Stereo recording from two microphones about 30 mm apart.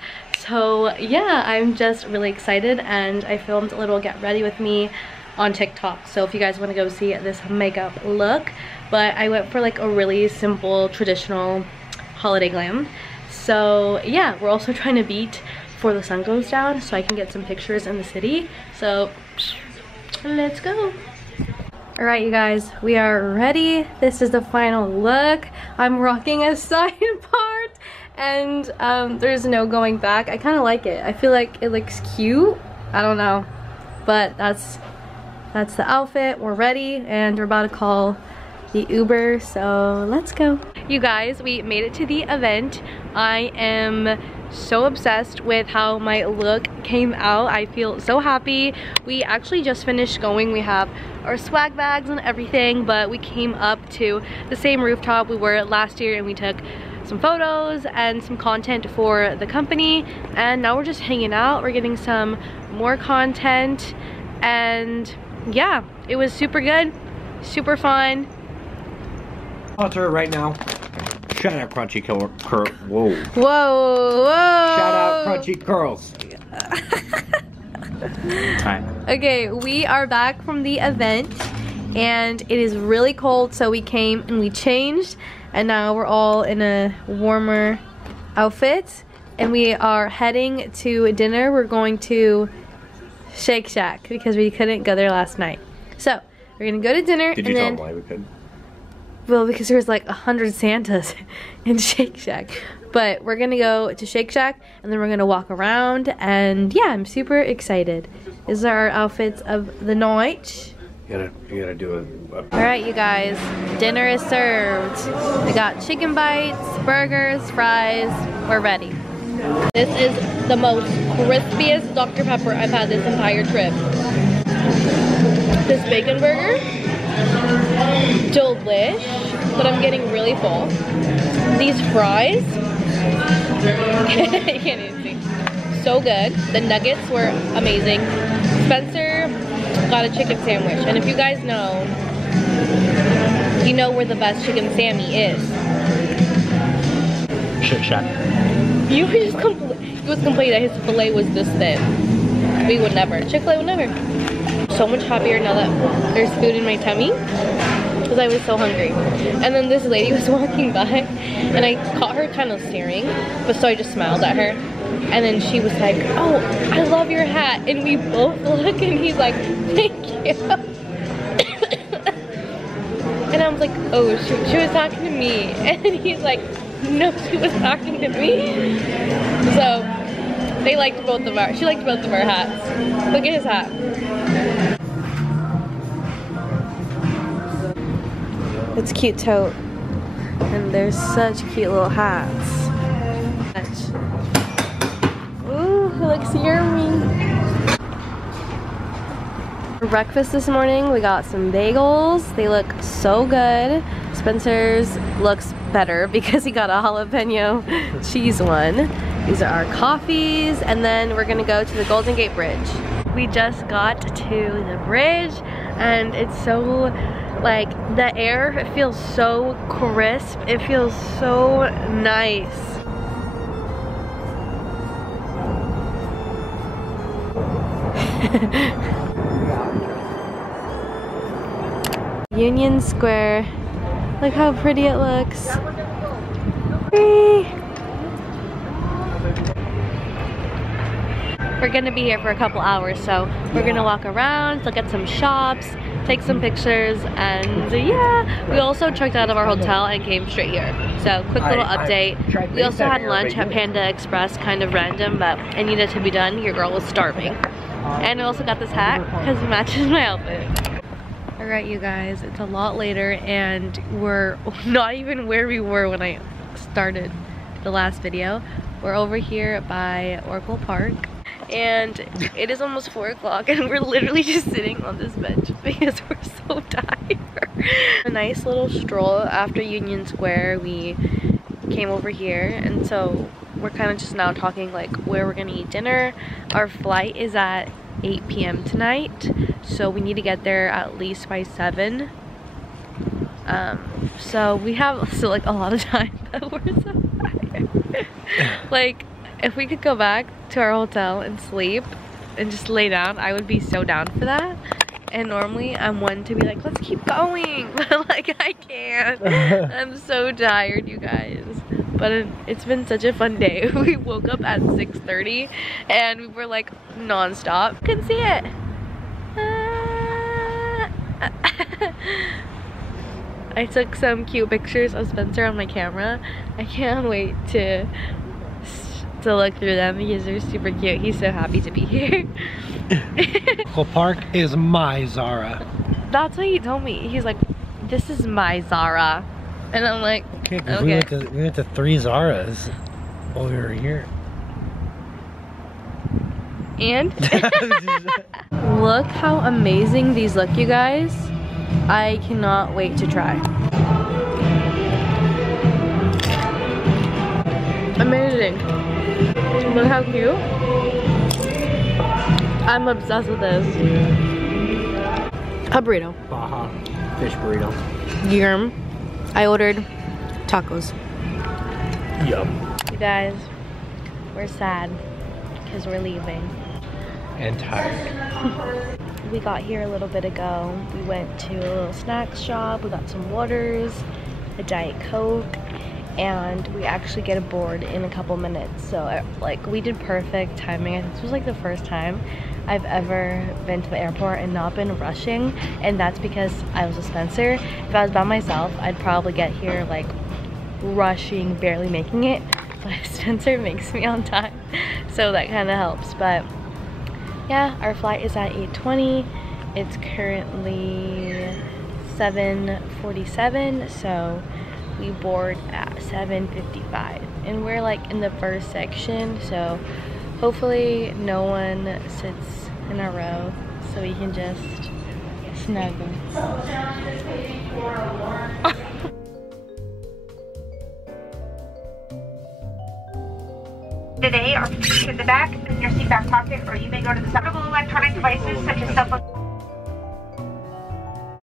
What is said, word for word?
So yeah, I'm just really excited, and I filmed a little get ready with me on TikTok, so if you guys want to go see this makeup look. But I went for like a really simple traditional holiday glam. So yeah, we're also trying to beat before the sun goes down so I can get some pictures in the city. So let's go. All right, you guys, we are ready. This is the final look. I'm rocking a side part, and um, there's no going back. I kind of like it. I feel like it looks cute. I don't know, but that's that's the outfit. We're ready, and we're about to call the Uber, so let's go. You guys, we made it to the event. I am so obsessed with how my look came out. I feel so happy. We actually just finished going. We have our swag bags and everything, but we came up to the same rooftop we were last year, and we took some photos and some content for the company, and now we're just hanging out. We're getting some more content, and yeah, it was super good, super fun. I'll tell her right now. Shout out Crunchy Curl. Cur whoa. Whoa, whoa. Shout out Crunchy Curls. Time. Okay, we are back from the event, and it is really cold, so we came and we changed, and now we're all in a warmer outfit, and we are heading to dinner. We're going to Shake Shack because we couldn't go there last night. So we're gonna go to dinner. Did you and tell then, them why we couldn't? Well, because there was like a hundred Santas in Shake Shack. But we're gonna go to Shake Shack, and then we're gonna walk around, and yeah, I'm super excited. These are our outfits of the night. You gotta, you gotta do a, a... Alright, you guys, dinner is served. We got chicken bites, burgers, fries. We're ready. This is the most crispiest Doctor Pepper I've had this entire trip. This bacon burger, delish, but I'm getting really full. These fries, you can't even see, so good. The nuggets were amazing. Spencer got a chicken sandwich, and if you guys know, you know where the best chicken Sammy is. Shake Shack. You were just compl he was complaining that his filet was this thin. We would never. Chick-fil-A would never. So much happier now that there's food in my tummy, because I was so hungry. And then this lady was walking by, and I caught her kind of staring, but so I just smiled at her. And then she was like, "Oh, I love your hat." And we both look, and he's like, "Thank you." And I was like, "Oh shoot, she was talking to me." And he's like, "No, she was talking to me." So they liked both of our, she liked both of our hats. Look at his hat. It's a cute tote. And there's such cute little hats. Ooh, it looks yummy. For breakfast this morning, we got some bagels. They look so good. Spencer's looks better because he got a jalapeno cheese one. These are our coffees, and then we're gonna go to the Golden Gate Bridge. We just got to the bridge, and it's so, like, the air, it feels so crisp. It feels so nice. Union Square. Look how pretty it looks. We're gonna be here for a couple hours, so we're gonna walk around, look at some shops, take some pictures, and yeah. We also checked out of our hotel and came straight here. So quick little update. We also had lunch at Panda Express, kind of random, but it needed to be done. Your girl was starving. And I also got this hat because it matches my outfit. Alright you guys, it's a lot later and we're not even where we were when I started the last video. We're over here by Oracle Park. And it is almost four o'clock and we're literally just sitting on this bench because we're so tired. A nice little stroll after Union Square. We came over here and so we're kind of just now talking like where we're gonna eat dinner. Our flight is at eight p m tonight, so we need to get there at least by seven. Um, so we have still like a lot of time, but we're so tired. Like, if we could go back to our hotel and sleep and just lay down, I would be so down for that. And normally I'm one to be like, let's keep going, but like I can't. I'm so tired, you guys. But it, it's been such a fun day. We woke up at six thirty and we were like non-stop. Couldn't see it. Ah. I took some cute pictures of Spencer on my camera. I can't wait to to look through them because they're super cute. He's so happy to be here. Oracle Park is my Zara. That's what he told me. He's like, this is my Zara. And I'm like, okay, okay. We, went to, we went to three Zaras while we were here. And? Look how amazing these look, you guys. I cannot wait to try. Amazing. Look how cute. I'm obsessed with this. A burrito. Baja fish burrito. Yum. I ordered tacos. Yum. You guys, we're sad because we're leaving. And tired. We got here a little bit ago. We went to a little snack shop. We got some waters, a Diet Coke, and we actually get aboard in a couple minutes. So like we did perfect timing. This was like the first time I've ever been to the airport and not been rushing, and that's because I was with Spencer. If I was by myself, I'd probably get here like rushing, barely making it, but Spencer makes me on time, so that kind of helps. But yeah, our flight is at eight twenty. It's currently seven forty-seven, so we board at seven fifty-five, and we're like in the first section, so hopefully no one sits in a row so we can just snuggle. Today are in the back, in your seat back pocket, or you may go to the side. Electronic devices such as cell phones.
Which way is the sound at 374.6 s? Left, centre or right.
Centre.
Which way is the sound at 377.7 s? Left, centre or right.
Right.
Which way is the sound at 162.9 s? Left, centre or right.
Centre.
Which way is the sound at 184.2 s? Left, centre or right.
Centre.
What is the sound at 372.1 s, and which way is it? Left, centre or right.
Speech, centre.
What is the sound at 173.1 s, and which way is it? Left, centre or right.
A woman's voice, centre.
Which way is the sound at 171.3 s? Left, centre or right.
Centre.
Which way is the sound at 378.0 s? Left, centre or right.
Centre.